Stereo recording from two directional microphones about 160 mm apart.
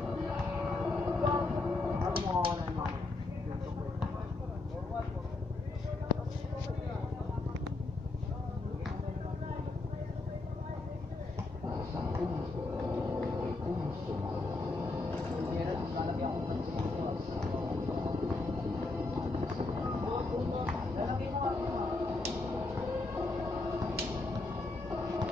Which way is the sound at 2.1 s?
30° right (ahead or behind).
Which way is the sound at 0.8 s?
5° right (ahead or behind).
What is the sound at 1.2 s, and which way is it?
Train, 20° right (ahead or behind).